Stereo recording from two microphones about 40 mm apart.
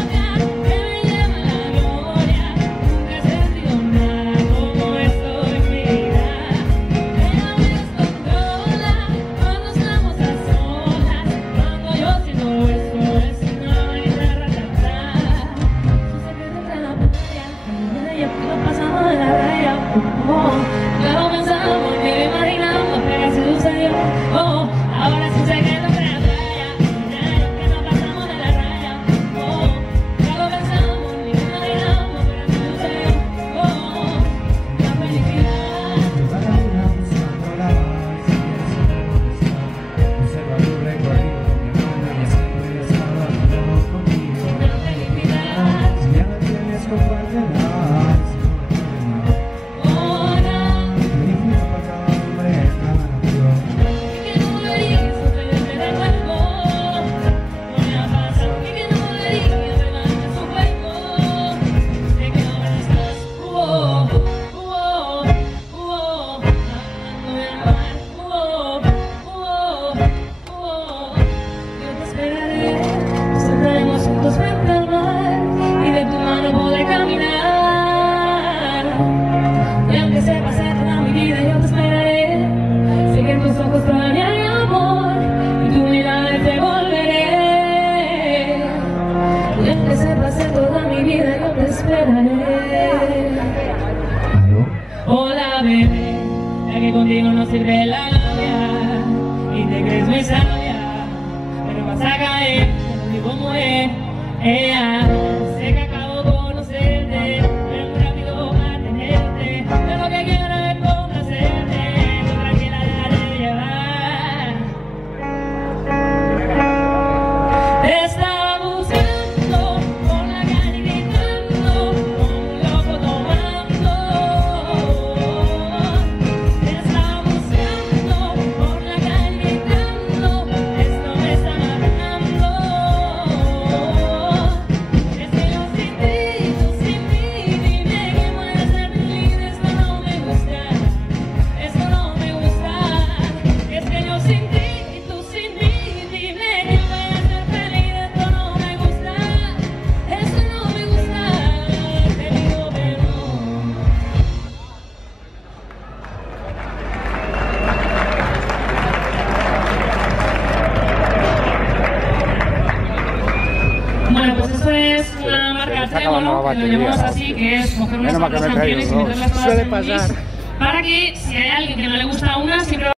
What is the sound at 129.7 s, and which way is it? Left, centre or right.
Music, centre.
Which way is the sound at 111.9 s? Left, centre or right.
Centre.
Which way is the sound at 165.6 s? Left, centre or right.
Centre.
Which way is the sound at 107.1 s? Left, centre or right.
Centre.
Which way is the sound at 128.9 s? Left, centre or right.
Centre.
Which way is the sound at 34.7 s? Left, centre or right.
Centre.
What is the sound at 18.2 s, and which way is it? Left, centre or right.
Music, centre.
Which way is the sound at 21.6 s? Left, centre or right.
Centre.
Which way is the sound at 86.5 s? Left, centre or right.
Centre.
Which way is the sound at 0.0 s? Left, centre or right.
Centre.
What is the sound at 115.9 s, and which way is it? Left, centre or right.
Music, centre.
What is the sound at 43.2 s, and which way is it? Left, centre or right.
Music, centre.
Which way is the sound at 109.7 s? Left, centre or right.
Centre.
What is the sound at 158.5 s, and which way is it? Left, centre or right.
Applause, centre.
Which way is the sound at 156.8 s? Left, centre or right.
Centre.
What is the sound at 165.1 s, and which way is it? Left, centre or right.
Music, centre.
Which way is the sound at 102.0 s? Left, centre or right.
Centre.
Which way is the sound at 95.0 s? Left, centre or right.
Centre.